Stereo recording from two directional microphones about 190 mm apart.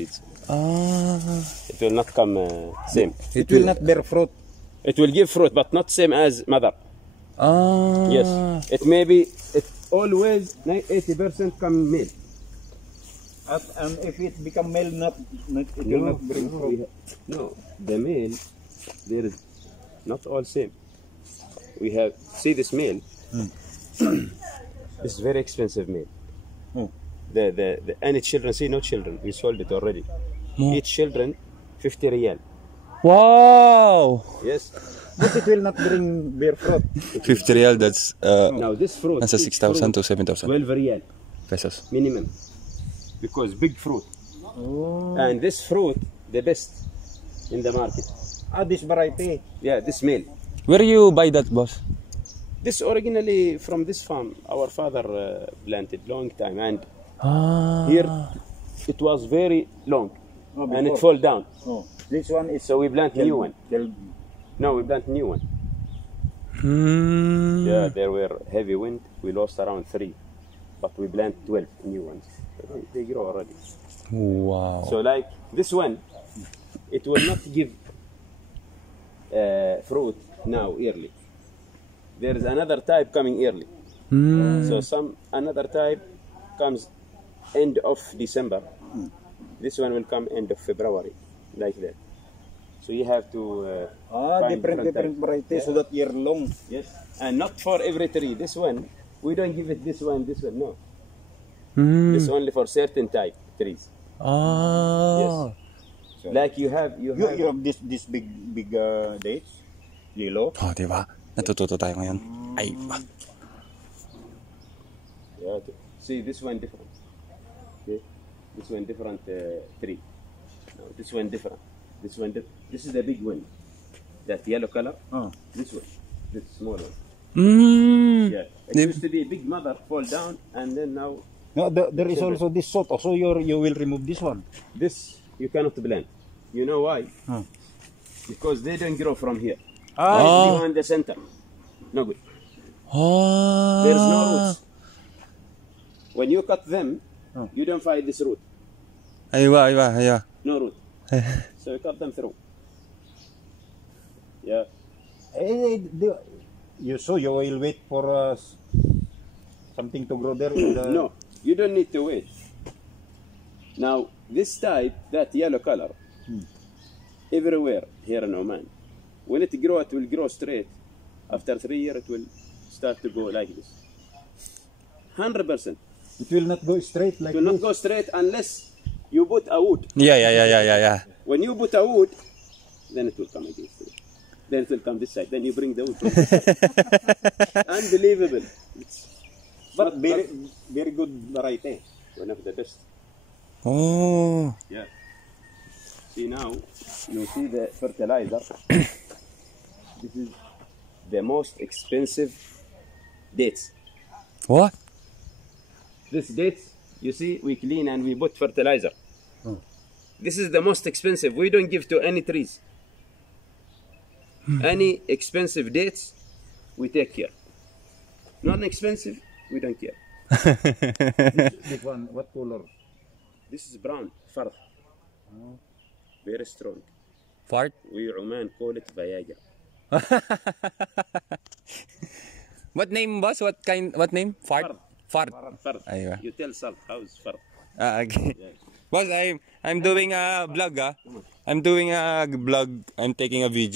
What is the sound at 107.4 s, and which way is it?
A man's voice, 50° right (ahead or behind).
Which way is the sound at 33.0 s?
55° right (ahead or behind).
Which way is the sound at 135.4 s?
10° right (ahead or behind).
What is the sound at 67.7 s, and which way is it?
Speech, 30° right (ahead or behind).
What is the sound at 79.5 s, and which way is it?
Speech, 45° right (ahead or behind).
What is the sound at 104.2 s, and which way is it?
Mantra, 75° right (ahead or behind).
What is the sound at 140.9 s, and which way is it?
Speech, 15° right (ahead or behind).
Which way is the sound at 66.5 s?
70° right (ahead or behind).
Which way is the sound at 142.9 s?
45° right (ahead or behind).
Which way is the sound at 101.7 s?
75° right (ahead or behind).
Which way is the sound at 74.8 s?
25° right (ahead or behind).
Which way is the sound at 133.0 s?
5° right (ahead or behind).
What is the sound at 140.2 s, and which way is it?
Speech, 40° right (ahead or behind).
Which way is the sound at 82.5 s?
90° right.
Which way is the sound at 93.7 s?
45° right (ahead or behind).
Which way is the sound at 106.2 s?
30° right (ahead or behind).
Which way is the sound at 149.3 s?
55° right (ahead or behind).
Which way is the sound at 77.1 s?
50° right (ahead or behind).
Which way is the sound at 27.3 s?
20° right (ahead or behind).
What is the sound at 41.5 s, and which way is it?
Speech, 50° right (ahead or behind).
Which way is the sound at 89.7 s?
65° right (ahead or behind).